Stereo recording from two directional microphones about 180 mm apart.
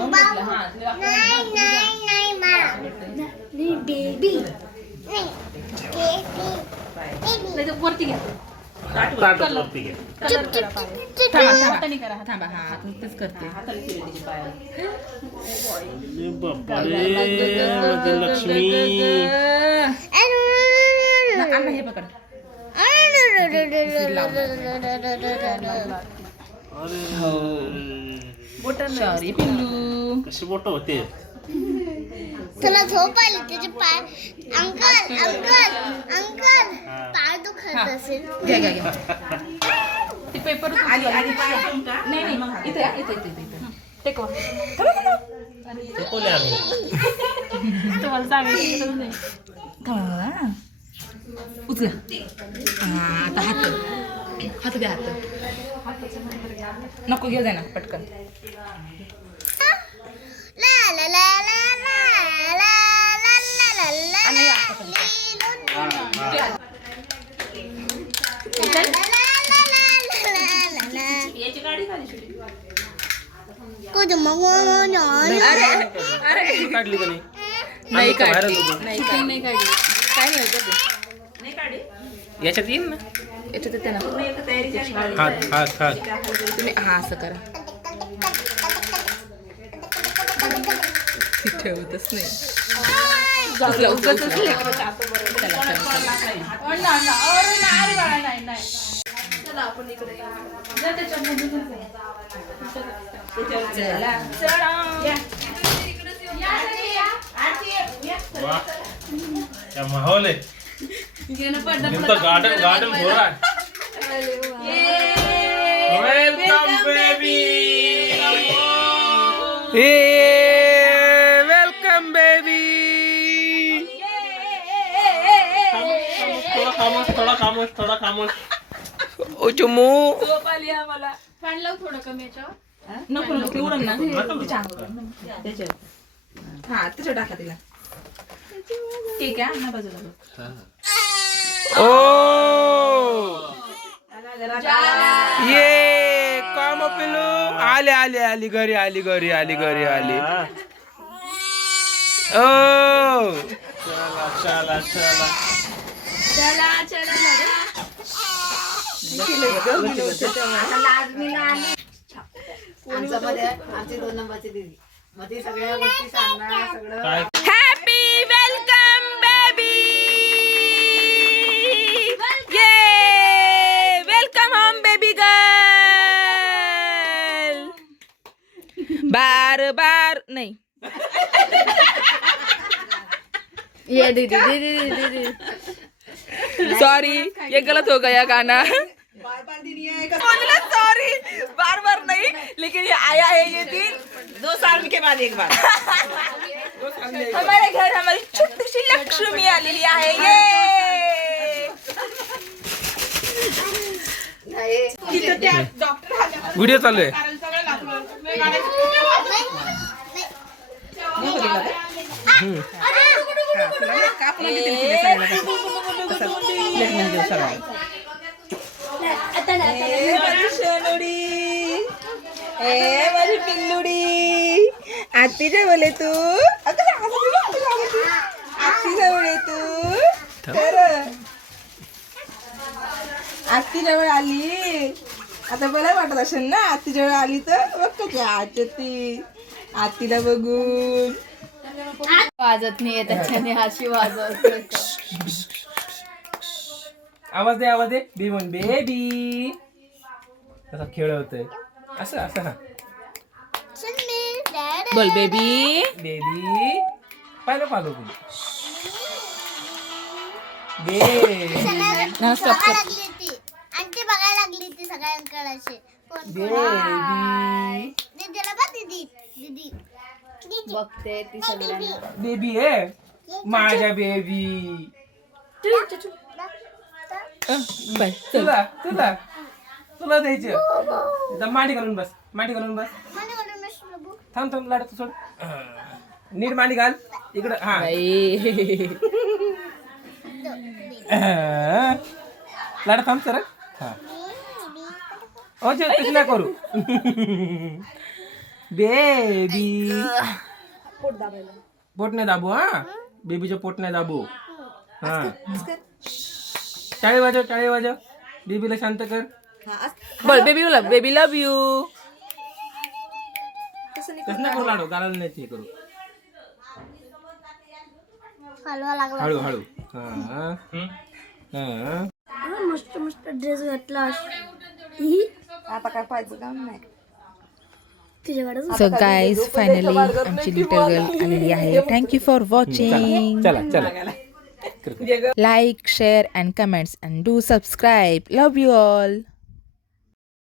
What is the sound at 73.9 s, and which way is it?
A child's voice, 65° right (ahead or behind).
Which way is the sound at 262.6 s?
5° right (ahead or behind).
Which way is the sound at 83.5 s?
55° right (ahead or behind).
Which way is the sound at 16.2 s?
40° right (ahead or behind).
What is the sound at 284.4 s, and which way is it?
A woman's voice, 15° right (ahead or behind).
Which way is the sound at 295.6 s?
10° right (ahead or behind).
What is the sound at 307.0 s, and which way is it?
Speech, 25° right (ahead or behind).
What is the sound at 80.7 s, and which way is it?
Children playing, 40° right (ahead or behind).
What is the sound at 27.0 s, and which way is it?
Speech, 25° right (ahead or behind).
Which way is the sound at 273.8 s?
20° right (ahead or behind).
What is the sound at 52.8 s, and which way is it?
Speech, 40° right (ahead or behind).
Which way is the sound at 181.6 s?
45° left (ahead or behind).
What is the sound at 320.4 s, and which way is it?
Speech, 35° right (ahead or behind).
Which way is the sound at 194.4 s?
30° right (ahead or behind).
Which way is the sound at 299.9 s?
10° right (ahead or behind).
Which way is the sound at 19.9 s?
55° right (ahead or behind).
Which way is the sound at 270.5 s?
15° right (ahead or behind).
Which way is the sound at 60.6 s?
70° right (ahead or behind).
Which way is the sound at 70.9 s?
50° right (ahead or behind).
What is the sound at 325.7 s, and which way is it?
Speech, 10° right (ahead or behind).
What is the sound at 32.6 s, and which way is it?
A child's voice, 50° right (ahead or behind).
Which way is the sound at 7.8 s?
25° right (ahead or behind).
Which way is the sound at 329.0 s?
55° left (ahead or behind).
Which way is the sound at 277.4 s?
40° right (ahead or behind).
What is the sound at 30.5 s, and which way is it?
Speech, 15° right (ahead or behind).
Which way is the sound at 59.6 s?
55° right (ahead or behind).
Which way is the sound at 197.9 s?
5° left (ahead or behind).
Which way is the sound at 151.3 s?
30° right (ahead or behind).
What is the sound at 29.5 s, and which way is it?
A child's voice, 75° right (ahead or behind).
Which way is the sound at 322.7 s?
10° right (ahead or behind).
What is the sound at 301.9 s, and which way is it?
Speech, 25° right (ahead or behind).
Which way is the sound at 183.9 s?
40° left (ahead or behind).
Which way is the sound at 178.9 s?
5° right (ahead or behind).